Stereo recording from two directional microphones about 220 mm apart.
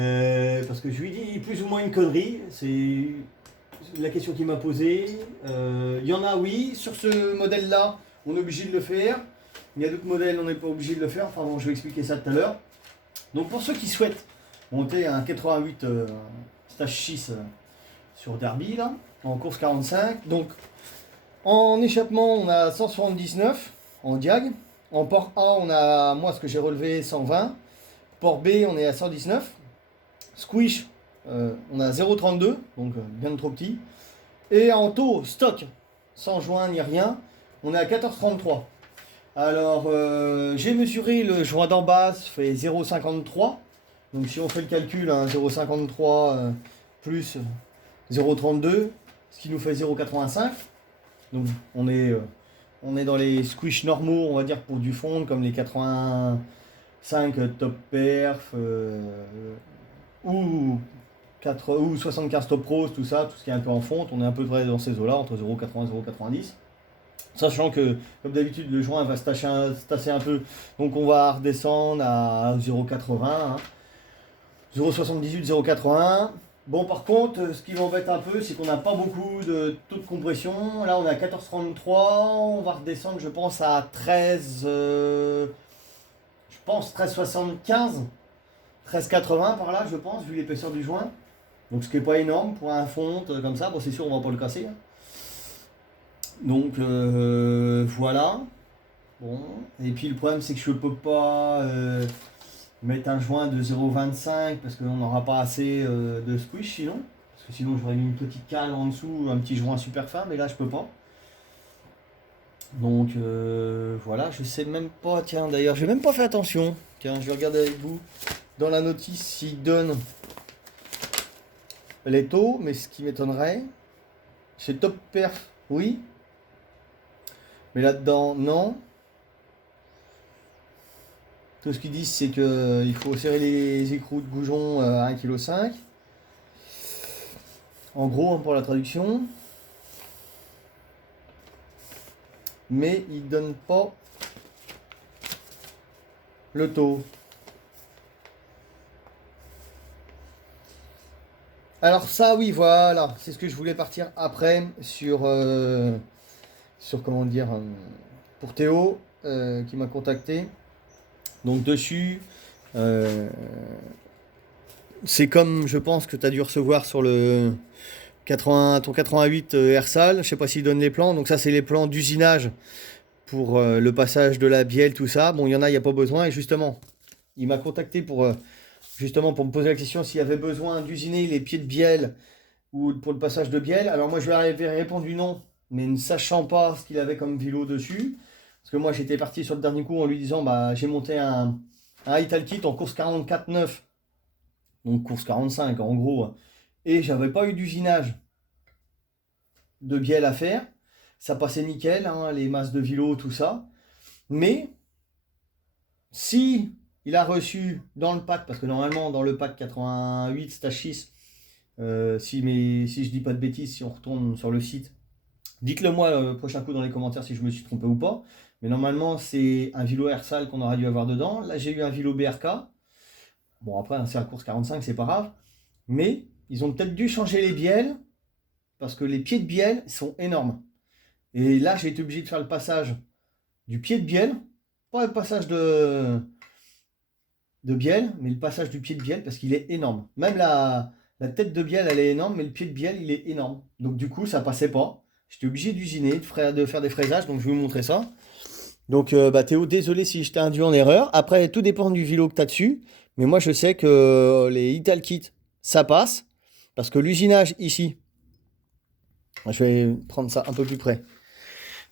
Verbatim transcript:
Euh, parce que je lui dis plus ou moins une connerie, c'est la question qu'il m'a posée. Euh, il y en a, oui, sur ce modèle-là, on est obligé de le faire. Il y a d'autres modèles, on n'est pas obligé de le faire. Enfin bon, je vais expliquer ça tout à l'heure. Donc pour ceux qui souhaitent monter un quatre-vingt-huit euh, stage six euh, sur Derby, là, en course quarante-cinq, donc en échappement, on a cent soixante-dix-neuf en diag. En port A, on a, moi, ce que j'ai relevé, cent vingt. Port B, on est à cent dix-neuf. Squish, euh, on a zéro virgule trente-deux, donc euh, bien trop petit. Et en taux, stock, sans joint ni rien, on est à quatorze virgule trente-trois. Alors, euh, j'ai mesuré le joint d'en bas, ça fait zéro virgule cinquante-trois. Donc si on fait le calcul, hein, zéro virgule cinquante-trois euh, plus zéro virgule trente-deux, ce qui nous fait zéro virgule quatre-vingt-cinq. Donc on est, euh, on est dans les squish normaux, on va dire, pour du fond, comme les quatre-vingt-cinq top perf, euh, ou, quatre, ou soixante-quinze top pros, tout ça, tout ce qui est un peu en fonte, on est un peu près dans ces eaux-là, entre zéro virgule quatre-vingts et zéro virgule quatre-vingt-dix. Sachant que, comme d'habitude, le joint va se tasser un, se tasser un peu, donc on va redescendre à zéro virgule quatre-vingts, hein. zéro virgule soixante-dix-huit, zéro virgule quatre-vingts. Bon, par contre, ce qui m'embête un peu, c'est qu'on n'a pas beaucoup de taux de compression. Là, on est à quatorze virgule trente-trois, on va redescendre, je pense, à treize, euh, je pense, treize virgule soixante-quinze, treize virgule quatre-vingts par là, je pense, vu l'épaisseur du joint. Donc, ce qui n'est pas énorme pour un fonte comme ça. Bon, c'est sûr, on ne va pas le casser, hein. Donc euh, voilà. Bon. Et puis le problème c'est que je ne peux pas euh, mettre un joint de zéro virgule vingt-cinq parce qu'on n'aura pas assez euh, de squish sinon. Parce que sinon j'aurais mis une petite cale en dessous, un petit joint super fin, mais là je peux pas. Donc euh, voilà, je sais même pas, tiens d'ailleurs j'ai même pas fait attention. Tiens, je vais regarder avec vous dans la notice s'il donne les taux, mais ce qui m'étonnerait, c'est top perf, oui. Mais là-dedans, non. Tout ce qu'ils disent, c'est qu'il faut serrer les écrous de goujon à un virgule cinq kilos. En gros, pour la traduction. Mais ils ne donnent pas le taux. Alors ça, oui, voilà. C'est ce que je voulais partir après sur... Euh, sur comment dire, pour Théo euh, qui m'a contacté. Donc dessus, euh, c'est comme je pense que tu as dû recevoir sur le quatre-vingts, ton quatre-vingt-huit euh, Airsal, je ne sais pas s'il donne les plans, donc ça c'est les plans d'usinage pour euh, le passage de la bielle, tout ça. Bon, il y en a, il n'y a pas besoin, et justement, il m'a contacté pour, euh, justement pour me poser la question s'il y avait besoin d'usiner les pieds de bielle ou pour le passage de bielle. Alors moi je lui avais répondu non, mais ne sachant pas ce qu'il avait comme vélo dessus. Parce que moi, j'étais parti sur le dernier coup en lui disant, bah, j'ai monté un, un Italkit en course quarante-quatre neuf, donc course quarante-cinq en gros, et j'avais pas eu d'usinage de bielle à faire. Ça passait nickel, hein, les masses de vélo, tout ça. Mais, si il a reçu dans le pack, parce que normalement, dans le pack quatre-vingt-huit stage six, euh, si, mais, si je dis pas de bêtises, si on retourne sur le site, dites-le moi le prochain coup dans les commentaires si je me suis trompé ou pas. Mais normalement, c'est un vélo Airsal qu'on aurait dû avoir dedans. Là, j'ai eu un vélo B R K. Bon, après, c'est la course quarante-cinq, c'est pas grave. Mais ils ont peut-être dû changer les bielles parce que les pieds de bielle sont énormes. Et là, j'ai été obligé de faire le passage du pied de bielle. Pas le passage de, de bielle, mais le passage du pied de bielle parce qu'il est énorme. Même la, la tête de bielle, elle est énorme, mais le pied de bielle, il est énorme. Donc, du coup, ça passait pas. J'étais obligé d'usiner, de, de faire des fraisages, donc je vais vous montrer ça. Donc euh, bah, Théo, désolé si je t'ai induit en erreur. Après, tout dépend du vélo que tu as dessus. Mais moi, je sais que les Italkit, ça passe. Parce que l'usinage ici, je vais prendre ça un peu plus près.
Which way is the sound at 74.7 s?
40° right (ahead or behind).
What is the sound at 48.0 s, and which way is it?
Speech, 40° right (ahead or behind).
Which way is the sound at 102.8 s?
35° right (ahead or behind).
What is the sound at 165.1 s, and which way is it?
Speech, 45° right (ahead or behind).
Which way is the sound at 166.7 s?
30° right (ahead or behind).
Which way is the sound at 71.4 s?
40° right (ahead or behind).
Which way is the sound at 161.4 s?
40° right (ahead or behind).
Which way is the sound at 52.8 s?
35° right (ahead or behind).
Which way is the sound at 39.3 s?
35° right (ahead or behind).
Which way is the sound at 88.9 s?
35° right (ahead or behind).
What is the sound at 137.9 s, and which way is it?
Speech, 40° right (ahead or behind).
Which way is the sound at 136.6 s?
45° right (ahead or behind).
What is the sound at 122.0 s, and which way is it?
Speech, 40° right (ahead or behind).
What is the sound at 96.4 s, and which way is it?
Speech, 35° right (ahead or behind).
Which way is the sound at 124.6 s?
40° right (ahead or behind).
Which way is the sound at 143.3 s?
40° right (ahead or behind).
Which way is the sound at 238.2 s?
40° right (ahead or behind).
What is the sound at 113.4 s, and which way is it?
Speech, 30° right (ahead or behind).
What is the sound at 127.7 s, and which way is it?
Speech, 40° right (ahead or behind).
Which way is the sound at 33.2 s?
40° right (ahead or behind).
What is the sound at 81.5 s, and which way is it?
Speech, 30° right (ahead or behind).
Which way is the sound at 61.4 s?
40° right (ahead or behind).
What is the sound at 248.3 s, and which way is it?
Speech, 20° right (ahead or behind).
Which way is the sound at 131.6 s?
40° right (ahead or behind).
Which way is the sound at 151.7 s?
45° right (ahead or behind).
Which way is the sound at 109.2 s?
30° right (ahead or behind).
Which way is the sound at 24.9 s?
45° right (ahead or behind).